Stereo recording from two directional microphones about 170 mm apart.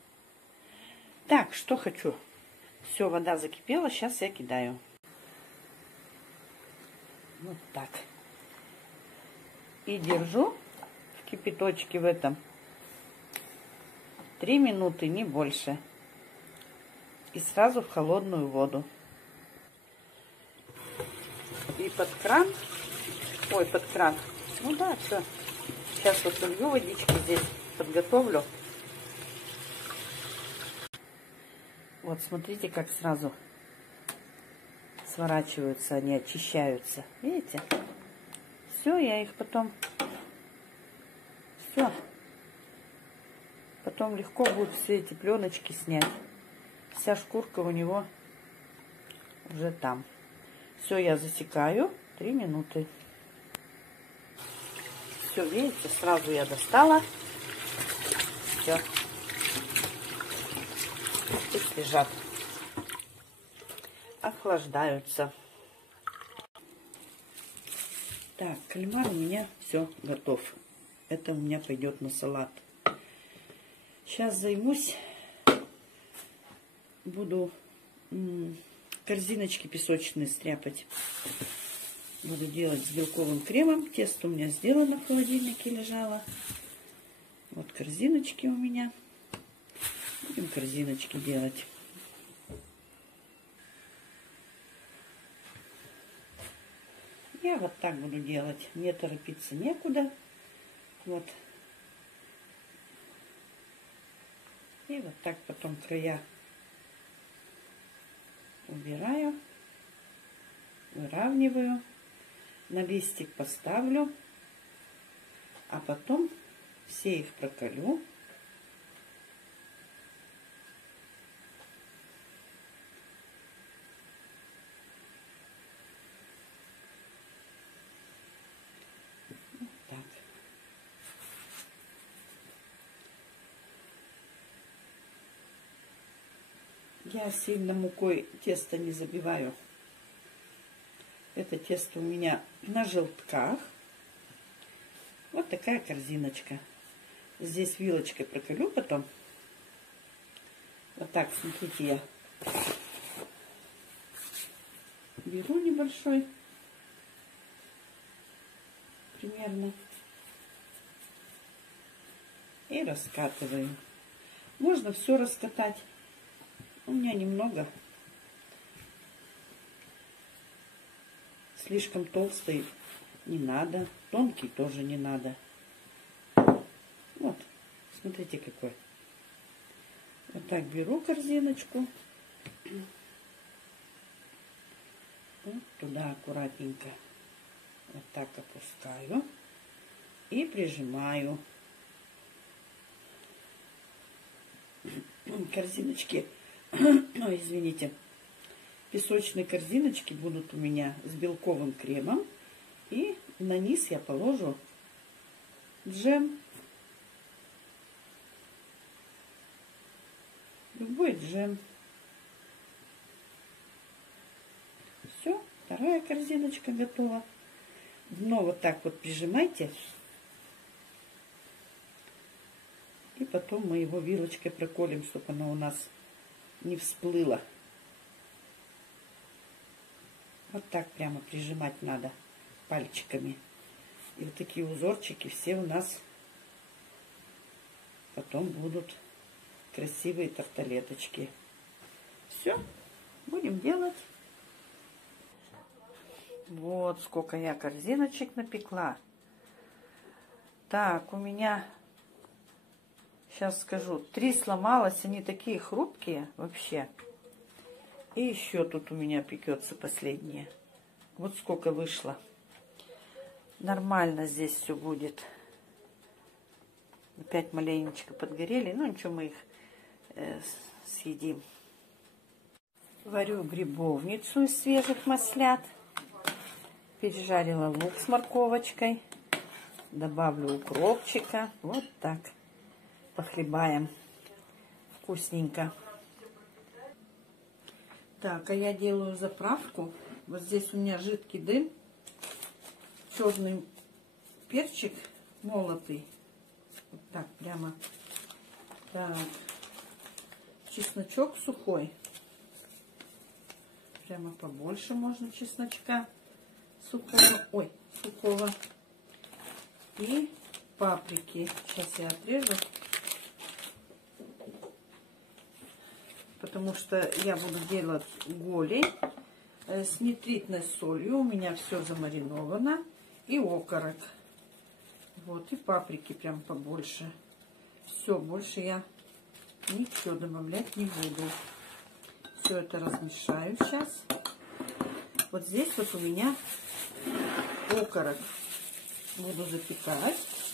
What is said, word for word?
Так, что хочу. Все, вода закипела, сейчас я кидаю. Вот так. И держу в кипяточке в этом три минуты, не больше. И сразу в холодную воду. И под кран. Ой, под кран. Ну да, все. Сейчас вот улью водички здесь, подготовлю. Вот, смотрите, как сразу сворачиваются, они очищаются. Видите? Все, я их потом... Все. Потом легко будет все эти пленочки снять. Вся шкурка у него уже там. Все, я засекаю. Три минуты. Все, видите, сразу я достала. Все. Пусть лежат. Охлаждаются. Так, кальмар у меня все готов. Это у меня пойдет на салат. Сейчас займусь. Буду корзиночки песочные стряпать. Буду делать с белковым кремом. Тесто у меня сделано, в холодильнике лежало. Вот корзиночки у меня. Будем корзиночки делать. Я вот так буду делать. Мне торопиться некуда. Вот. И вот так потом края убираю. Выравниваю. На листик поставлю. А потом все их проколю. Я сильно мукой тесто не забиваю. Это тесто у меня на желтках. Вот такая корзиночка. Здесь вилочкой проколю потом. Вот так, смотрите, я беру небольшой. Примерно. И раскатываю. Можно все раскатать. У меня немного. Слишком толстый не надо. Тонкий тоже не надо. Вот. Смотрите какой. Вот так беру корзиночку. Вот туда аккуратненько. Вот так опускаю и прижимаю. Корзиночки, ой, извините, песочные корзиночки будут у меня с белковым кремом. И на низ я положу джем. Любой джем. Все, вторая корзиночка готова. Дно вот так вот прижимайте. И потом мы его вилочкой проколем, чтобы оно у нас не всплыло. Вот так прямо прижимать надо пальчиками. И вот такие узорчики все у нас потом будут красивые тарталеточки. Все, будем делать. Вот сколько я корзиночек напекла. Так, у меня, сейчас скажу, три сломалось, они такие хрупкие вообще. И еще тут у меня пекется последнее. Вот сколько вышло. Нормально здесь все будет. Опять маленечко подгорели. Ну ничего, мы их э, съедим. Варю грибовницу из свежих маслят. Пережарила лук с морковочкой. Добавлю укропчика. Вот так. Похлебаем. Вкусненько. Так, а я делаю заправку. Вот здесь у меня жидкий дым. Черный перчик молотый. Вот так прямо. Так. Чесночок сухой. Прямо побольше можно чесночка сухого. Ой, сухого. И паприки. Сейчас я отрежу. Потому что я буду делать голень с нитритной солью. У меня все замариновано. И окорок. Вот, и паприки прям побольше. Все, больше я ничего добавлять не буду. Все это размешаю сейчас. Вот здесь вот у меня окорок. Буду запекать.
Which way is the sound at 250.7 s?
5° left (ahead or behind).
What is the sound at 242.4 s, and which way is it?
Speech, 55° right (ahead or behind).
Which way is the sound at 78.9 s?
50° right (ahead or behind).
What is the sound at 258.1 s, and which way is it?
Speech, 15° left (ahead or behind).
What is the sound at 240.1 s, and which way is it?
Speech, 45° right (ahead or behind).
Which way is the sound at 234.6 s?
50° right (ahead or behind).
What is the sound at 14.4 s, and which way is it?
Speech, 10° left (ahead or behind).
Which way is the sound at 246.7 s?
5° left (ahead or behind).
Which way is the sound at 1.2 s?
Centre (ahead or behind).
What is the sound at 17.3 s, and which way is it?
Speech, 5° left (ahead or behind).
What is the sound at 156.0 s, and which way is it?
Speech, 30° right (ahead or behind).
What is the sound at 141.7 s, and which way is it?
Speech, 45° right (ahead or behind).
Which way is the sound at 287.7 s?
20° right (ahead or behind).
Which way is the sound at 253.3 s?
5° left (ahead or behind).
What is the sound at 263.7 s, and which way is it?
Speech, 5° left (ahead or behind).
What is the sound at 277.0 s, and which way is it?
Speech, 15° left (ahead or behind).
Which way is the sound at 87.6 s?
50° right (ahead or behind).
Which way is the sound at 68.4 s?
55° right (ahead or behind).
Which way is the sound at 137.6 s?
45° right (ahead or behind).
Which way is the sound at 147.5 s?
50° right (ahead or behind).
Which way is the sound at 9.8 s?
10° left (ahead or behind).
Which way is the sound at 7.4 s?
Centre (ahead or behind).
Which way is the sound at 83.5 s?
50° right (ahead or behind).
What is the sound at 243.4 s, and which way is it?
Speech, 15° right (ahead or behind).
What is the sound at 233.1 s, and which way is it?
Speech, 50° right (ahead or behind).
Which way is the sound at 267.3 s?
Centre (ahead or behind).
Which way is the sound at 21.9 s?
5° left (ahead or behind).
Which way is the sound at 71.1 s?
50° right (ahead or behind).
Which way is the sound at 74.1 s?
50° right (ahead or behind).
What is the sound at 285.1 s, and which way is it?
Speech, 10° left (ahead or behind).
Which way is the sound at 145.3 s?
50° right (ahead or behind).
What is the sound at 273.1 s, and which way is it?
Speech, 10° left (ahead or behind).